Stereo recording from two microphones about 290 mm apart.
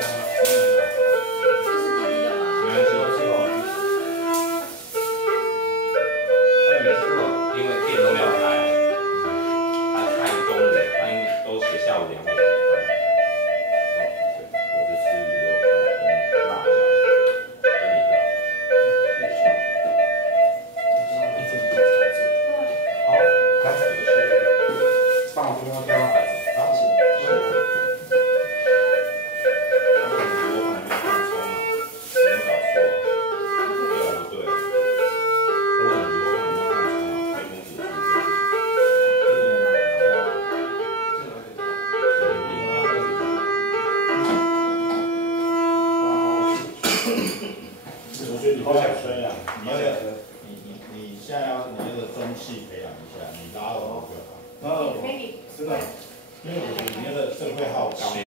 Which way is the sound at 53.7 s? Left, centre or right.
Left.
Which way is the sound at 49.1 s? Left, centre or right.
Centre.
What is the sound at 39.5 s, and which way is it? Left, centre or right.
Music, centre.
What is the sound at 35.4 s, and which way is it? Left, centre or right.
Music, centre.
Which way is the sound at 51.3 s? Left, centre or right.
Centre.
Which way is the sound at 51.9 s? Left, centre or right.
Left.